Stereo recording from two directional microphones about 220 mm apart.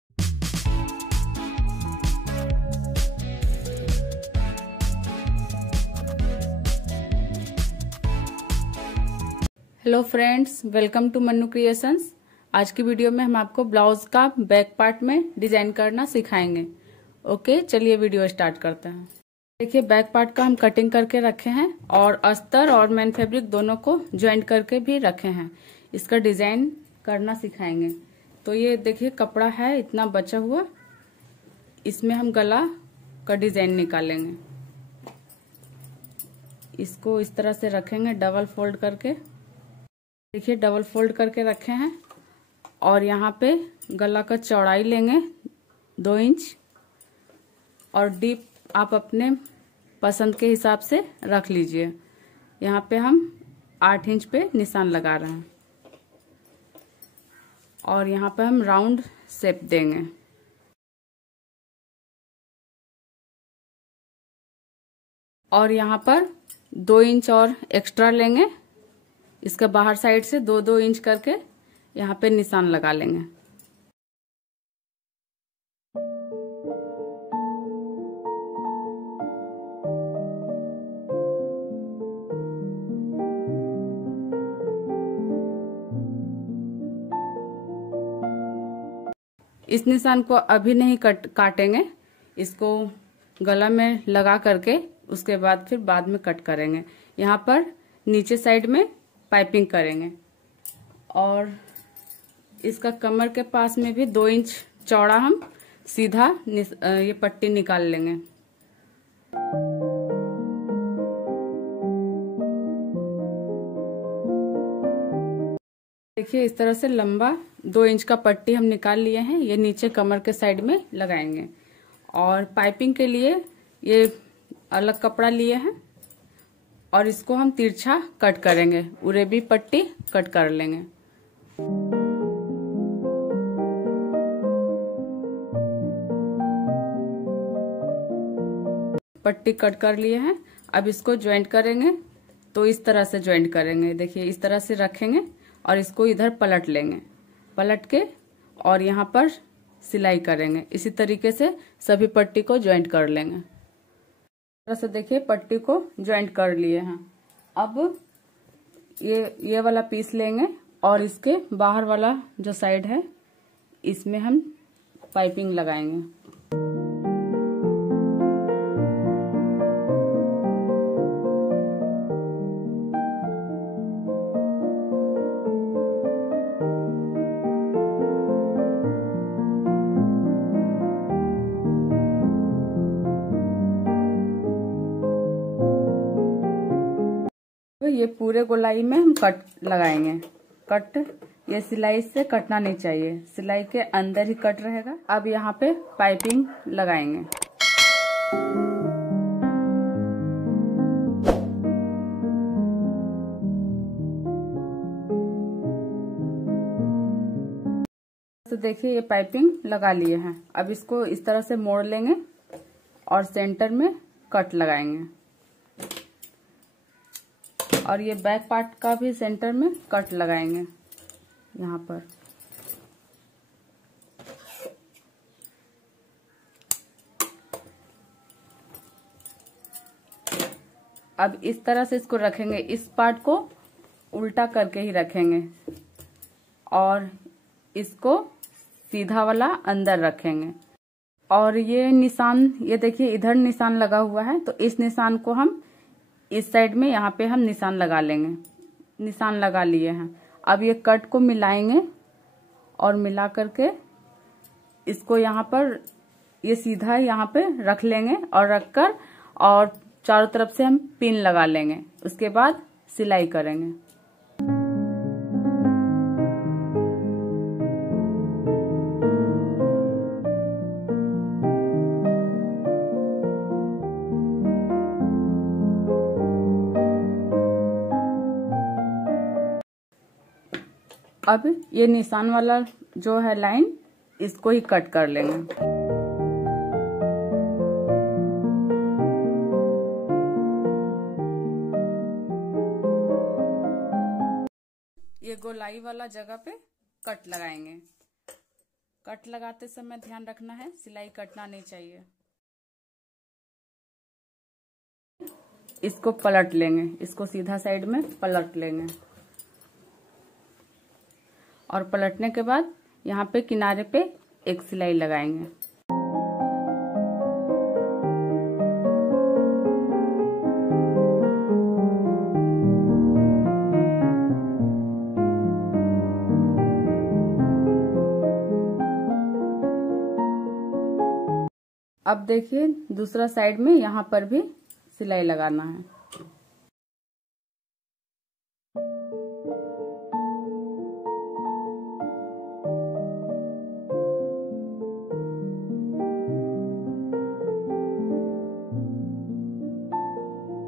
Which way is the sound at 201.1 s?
Centre (ahead or behind).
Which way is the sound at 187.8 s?
15° right (ahead or behind).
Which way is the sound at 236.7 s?
10° right (ahead or behind).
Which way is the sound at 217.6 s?
5° right (ahead or behind).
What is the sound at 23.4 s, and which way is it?
Speech, 45° left (ahead or behind).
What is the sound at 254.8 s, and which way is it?
Speech, 10° right (ahead or behind).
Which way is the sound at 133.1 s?
10° right (ahead or behind).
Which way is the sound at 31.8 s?
45° left (ahead or behind).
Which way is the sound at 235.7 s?
10° right (ahead or behind).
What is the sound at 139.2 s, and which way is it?
Speech, 50° left (ahead or behind).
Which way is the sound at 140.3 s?
50° left (ahead or behind).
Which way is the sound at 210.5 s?
10° right (ahead or behind).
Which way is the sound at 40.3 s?
50° left (ahead or behind).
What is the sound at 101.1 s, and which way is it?
Speech, 50° left (ahead or behind).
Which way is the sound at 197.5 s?
Centre (ahead or behind).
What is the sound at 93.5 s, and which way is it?
Speech, 50° left (ahead or behind).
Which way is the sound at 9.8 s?
40° left (ahead or behind).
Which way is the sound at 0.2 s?
Centre (ahead or behind).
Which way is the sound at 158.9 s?
15° right (ahead or behind).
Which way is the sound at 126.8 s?
50° left (ahead or behind).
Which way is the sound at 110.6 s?
10° right (ahead or behind).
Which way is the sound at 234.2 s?
10° right (ahead or behind).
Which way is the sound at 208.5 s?
15° right (ahead or behind).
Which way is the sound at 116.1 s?
45° left (ahead or behind).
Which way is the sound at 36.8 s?
40° left (ahead or behind).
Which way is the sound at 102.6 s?
50° left (ahead or behind).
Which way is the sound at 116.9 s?
45° left (ahead or behind).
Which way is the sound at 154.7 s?
15° right (ahead or behind).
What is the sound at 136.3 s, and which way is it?
Music, 10° right (ahead or behind).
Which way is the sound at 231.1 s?
5° right (ahead or behind).